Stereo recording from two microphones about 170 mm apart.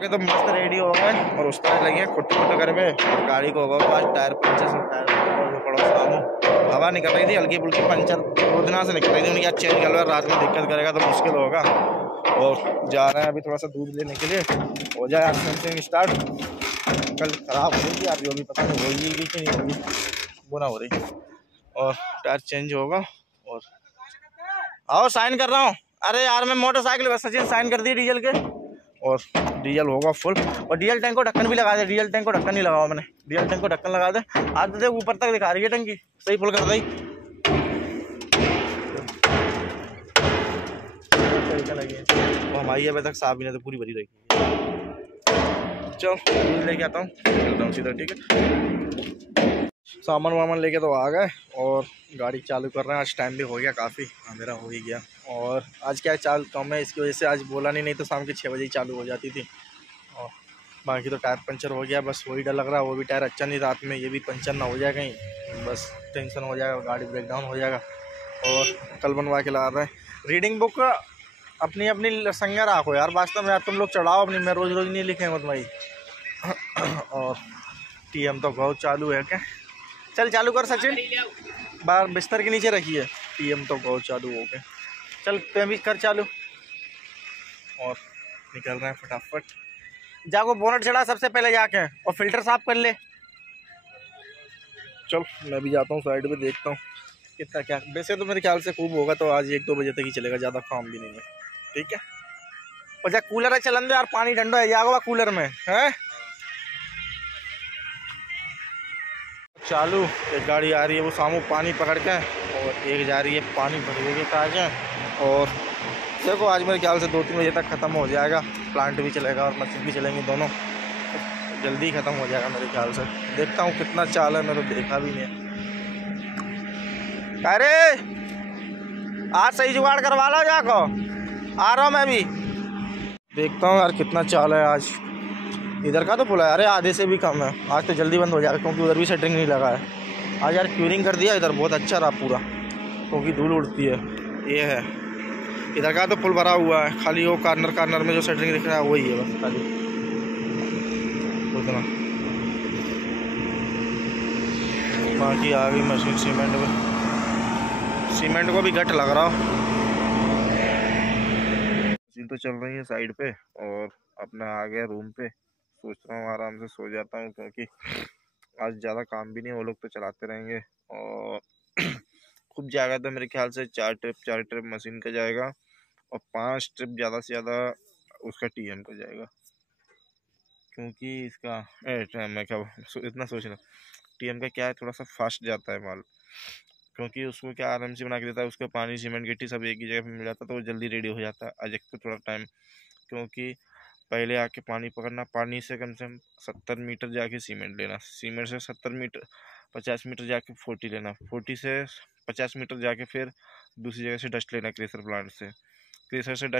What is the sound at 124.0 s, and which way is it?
A man's voice, centre (ahead or behind).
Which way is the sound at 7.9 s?
15° left (ahead or behind).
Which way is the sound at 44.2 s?
35° left (ahead or behind).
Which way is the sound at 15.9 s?
15° right (ahead or behind).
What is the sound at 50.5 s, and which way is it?
Speech, 5° right (ahead or behind).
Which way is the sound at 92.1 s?
15° left (ahead or behind).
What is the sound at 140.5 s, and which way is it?
Speech, 30° left (ahead or behind).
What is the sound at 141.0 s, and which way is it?
A man's voice, 15° left (ahead or behind).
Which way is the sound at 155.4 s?
Centre (ahead or behind).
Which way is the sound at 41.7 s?
35° left (ahead or behind).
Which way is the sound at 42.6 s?
15° right (ahead or behind).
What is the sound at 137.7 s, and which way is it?
A man's voice, 10° left (ahead or behind).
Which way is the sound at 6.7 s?
Centre (ahead or behind).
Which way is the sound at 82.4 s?
5° right (ahead or behind).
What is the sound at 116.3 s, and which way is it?
A man's voice, 5° left (ahead or behind).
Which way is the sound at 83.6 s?
20° right (ahead or behind).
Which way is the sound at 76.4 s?
10° left (ahead or behind).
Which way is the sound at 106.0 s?
80° left.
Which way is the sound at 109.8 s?
20° right (ahead or behind).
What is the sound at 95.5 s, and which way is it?
Speech, 5° right (ahead or behind).